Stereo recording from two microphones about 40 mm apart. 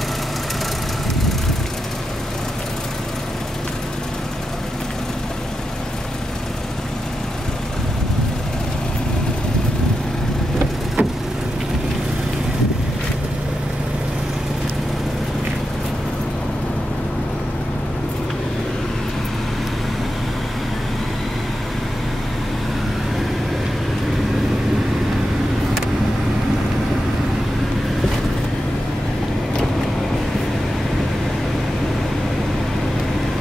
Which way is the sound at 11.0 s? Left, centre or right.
Right.